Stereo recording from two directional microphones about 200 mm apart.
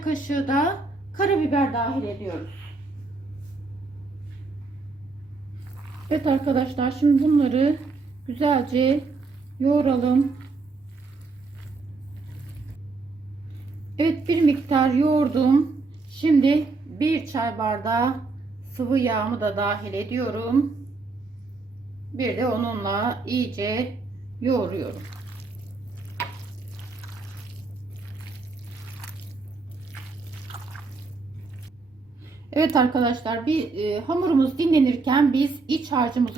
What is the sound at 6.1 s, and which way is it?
A woman's voice, 25° right (ahead or behind).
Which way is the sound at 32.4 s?
15° right (ahead or behind).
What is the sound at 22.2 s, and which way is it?
A woman's voice, 15° right (ahead or behind).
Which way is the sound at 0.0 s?
40° left (ahead or behind).